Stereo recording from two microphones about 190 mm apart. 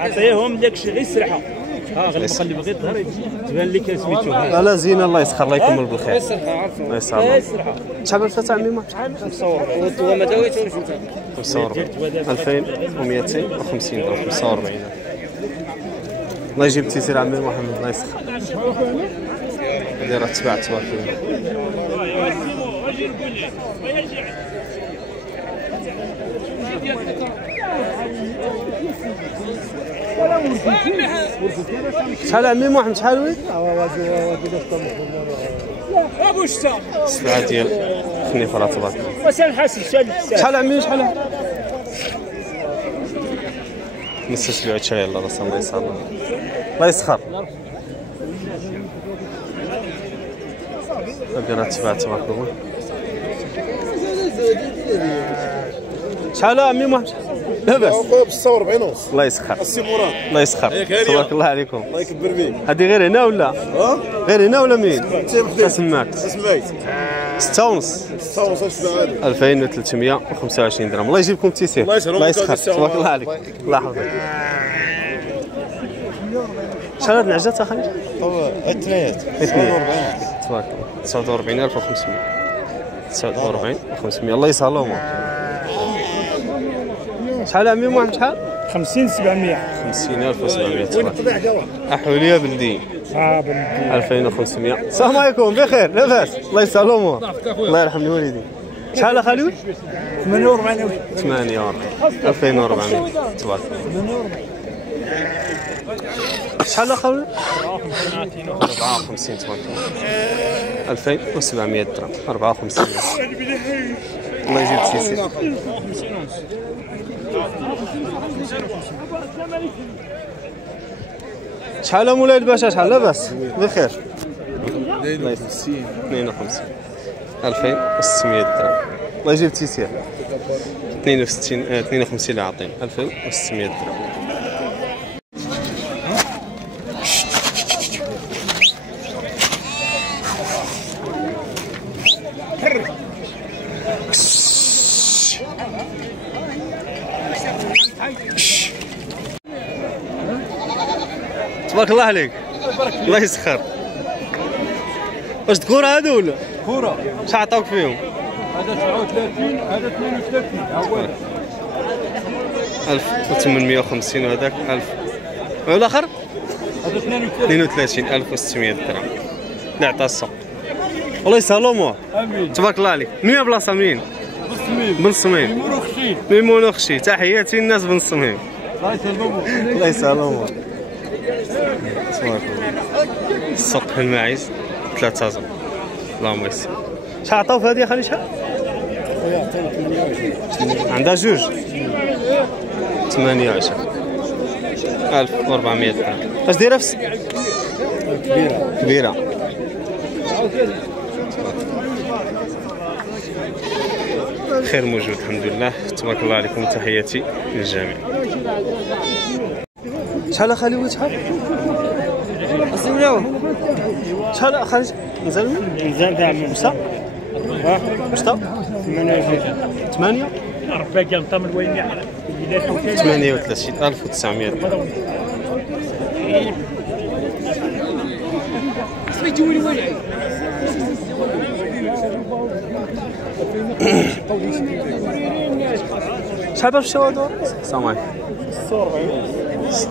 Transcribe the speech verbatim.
عطيهم داك الشيء غير السرحه. ها غير اللي بغيت ظهر تبان لك سميتو. لا زين الله يسخر الله يكمل بالخير. الله يسخر. شحال الفتى عمي ما؟ خمسة وأربعين. وما داويتوش انت؟ خمسة وأربعين. ألفين ومئتين وخمسين درهم خمسة وأربعين. الله يجيب التيسير عمي محمد الله يسخر. هذه راه تباعت توافي. شحال عمي محمد شحال وي؟ ابو شتا سبعة ديال خنيفره تبارك الله. واش نحاسب شحال عمي شحال؟ نص سبعة شاي الله راس الله يسخر الله يسخر. هذه راه تباع تبارك الله. شحال عمي محمد؟ لاباس ب ستة وأربعين ونص. الله يسخر السي مراد الله يسخر تبارك الله عليكم. الله يكبر بيك. هذه غير هنا ولا؟ ها غير هنا ولا منين؟ تسماك تسمايت ستة ونص ستة ونص ألفين وثلاثمية وخمسة وعشرين درهم. الله يجيبكم التيسير الله يسخر تبارك الله عليك الله يحفظك. شحال هاد العجات اخي؟ الثنيات تسعة وأربعين تبارك الله تسعة وأربعين ألف وخمسمية تسعة وأربعين وخمسمية. الله يسهلهم. شحال عمي محمد شحال؟ خمسين سبعمية خمسين ألف وسبعمية تبارك الله. أحولية بلدي اه بلدي ألفين وخمسمية. السلام عليكم بخير لاباس الله يسهلهم الله يرحم والديك. شحال اخالي؟ ثمانية وأربعين ثمانية وأربعين ألفين وأربعمية تبارك الله. شحال اخالي؟ أربعة وخمسين تبارك الله ألفين وسبعمية درهم أربعة وخمسين. الله يجيب التيسير. شحال مولاي الباشا شحال لاباس بخير؟ اثنين وخمسين ألفين وستمية درهم. الله يجيب التيسير. اثنين وستين اثنين وخمسين اللي عاطين ألفين وستمية درهم. تبارك الله عليك الله يسخر. واش ذكور هادو ولا؟ ذكورة. شحال عطاوك فيهم؟ هذا سبعة وثلاثين هذا اثنين وثلاثين هو ألف وثمانمية وخمسين وهذاك ألف والاخر؟ هذا اثنين وثلاثين ألف وستمية درهم اللي عطا السوق. الله يسهلهم. امين تبارك الله عليك. منين بلاصه منين؟ بن صميم بن صميم ميمون اختي. تحياتي الناس بن صميم. الله يسهلهم الله يسهلهم. تبارك الله. السوق الماعز ثلاثة زر. اللهم يسر. شحال عطاو في هذه خالي شحال؟ عندها جوج ثمانية وعشرين ألف وأربعمية درهم. اش دايره في كبيره كبيره. خير موجود الحمد لله تبارك الله عليكم. تحياتي للجميع. شحال اخالي شحال؟ اسمعوا شحال اخالي؟ مازال مازال كاع مشتا؟ ها مشتا؟ ثمانية وعشرين ثمانية؟ ربي كان طامل وين ثمانية وثلاثين ألف وتسعمية درهم. سميتو وين وين؟ شحال باش تشاو هادو؟ السلام عليكم.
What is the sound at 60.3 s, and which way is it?
A man's voice, centre (ahead or behind).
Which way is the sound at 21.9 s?
35° left (ahead or behind).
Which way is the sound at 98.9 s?
10° left (ahead or behind).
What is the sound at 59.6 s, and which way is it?
Speech, 20° right (ahead or behind).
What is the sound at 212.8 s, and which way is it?
Speech, 30° right (ahead or behind).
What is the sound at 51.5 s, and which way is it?
A man's voice, 10° left (ahead or behind).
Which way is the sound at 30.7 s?
60° left (ahead or behind).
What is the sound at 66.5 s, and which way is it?
A man's voice, 15° right (ahead or behind).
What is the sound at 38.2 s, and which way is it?
Speech, 10° left (ahead or behind).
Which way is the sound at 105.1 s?
45° left (ahead or behind).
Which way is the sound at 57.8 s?
20° right (ahead or behind).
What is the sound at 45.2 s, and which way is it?
A man's voice, 10° right (ahead or behind).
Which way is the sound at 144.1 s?
10° left (ahead or behind).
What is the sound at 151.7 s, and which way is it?
A man's voice, 5° right (ahead or behind).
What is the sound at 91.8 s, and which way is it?
Speech, centre (ahead or behind).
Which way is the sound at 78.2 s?
40° left (ahead or behind).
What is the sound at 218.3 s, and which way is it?
A man's voice, 25° left (ahead or behind).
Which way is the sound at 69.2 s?
5° left (ahead or behind).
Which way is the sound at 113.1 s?
55° left (ahead or behind).